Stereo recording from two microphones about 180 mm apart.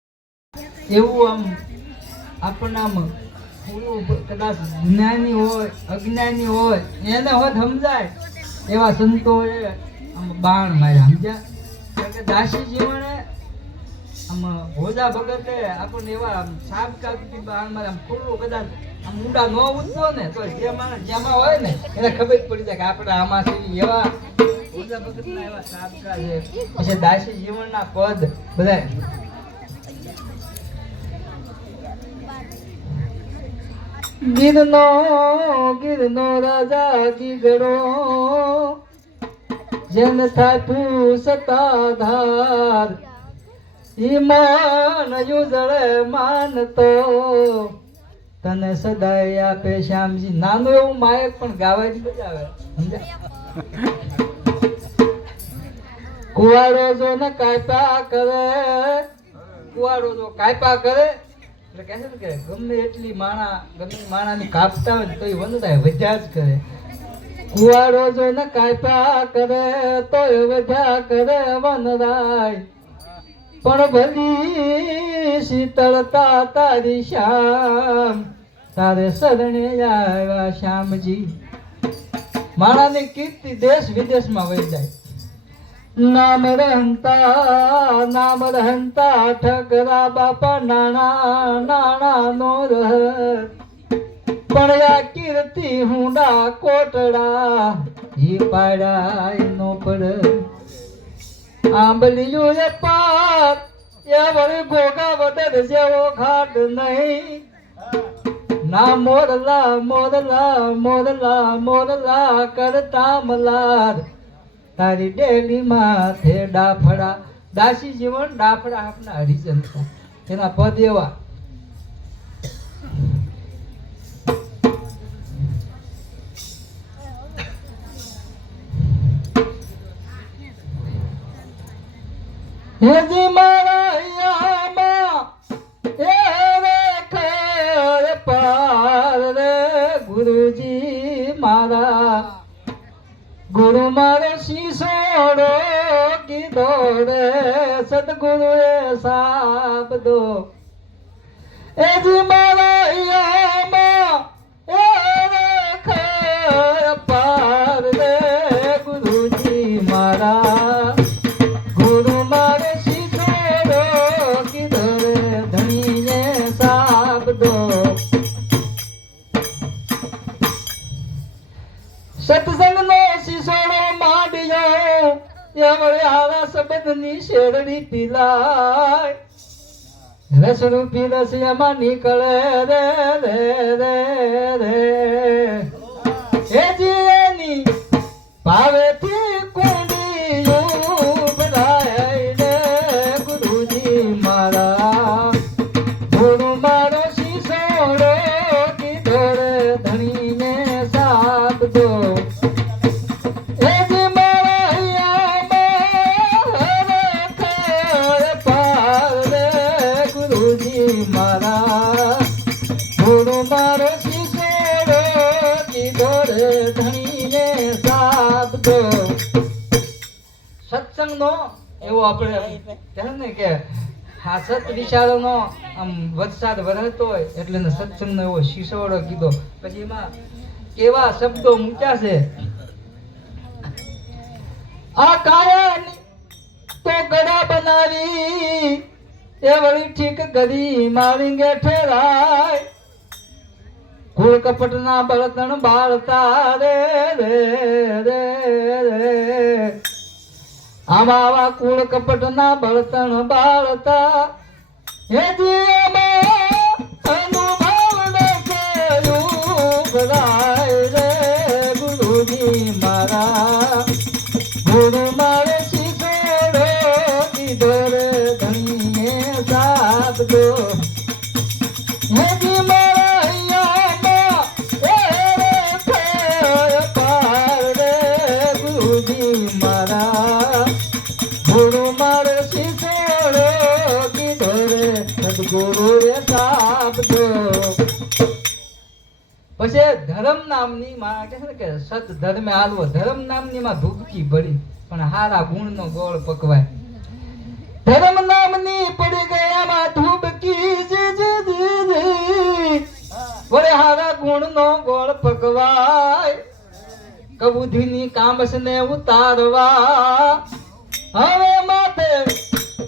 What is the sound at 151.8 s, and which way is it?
Music, 35° right (ahead or behind).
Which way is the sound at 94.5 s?
30° right (ahead or behind).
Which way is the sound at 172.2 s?
35° right (ahead or behind).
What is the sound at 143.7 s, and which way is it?
Music, 30° right (ahead or behind).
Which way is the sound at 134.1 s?
30° right (ahead or behind).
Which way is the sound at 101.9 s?
30° right (ahead or behind).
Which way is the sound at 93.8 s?
15° right (ahead or behind).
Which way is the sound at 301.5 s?
35° right (ahead or behind).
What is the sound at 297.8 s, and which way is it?
A man's voice, 30° right (ahead or behind).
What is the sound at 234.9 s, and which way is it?
A man's voice, 30° right (ahead or behind).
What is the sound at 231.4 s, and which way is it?
Speech, 30° right (ahead or behind).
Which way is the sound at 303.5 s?
35° right (ahead or behind).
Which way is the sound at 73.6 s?
30° right (ahead or behind).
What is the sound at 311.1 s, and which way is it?
Music, 35° right (ahead or behind).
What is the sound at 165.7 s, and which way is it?
Music, 10° left (ahead or behind).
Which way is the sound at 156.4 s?
30° right (ahead or behind).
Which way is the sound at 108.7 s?
30° right (ahead or behind).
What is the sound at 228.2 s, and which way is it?
Speech, 35° right (ahead or behind).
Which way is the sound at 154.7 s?
30° right (ahead or behind).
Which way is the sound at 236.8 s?
30° right (ahead or behind).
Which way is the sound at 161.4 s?
10° right (ahead or behind).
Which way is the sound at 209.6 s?
35° right (ahead or behind).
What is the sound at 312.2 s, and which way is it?
Music, 20° right (ahead or behind).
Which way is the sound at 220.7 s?
35° right (ahead or behind).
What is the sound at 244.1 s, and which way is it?
Speech, 35° right (ahead or behind).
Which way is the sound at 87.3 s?
30° right (ahead or behind).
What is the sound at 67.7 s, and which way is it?
Speech, 35° right (ahead or behind).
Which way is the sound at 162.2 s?
30° right (ahead or behind).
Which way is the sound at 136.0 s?
30° right (ahead or behind).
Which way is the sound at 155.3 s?
30° right (ahead or behind).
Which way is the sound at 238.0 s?
30° right (ahead or behind).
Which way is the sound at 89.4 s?
35° right (ahead or behind).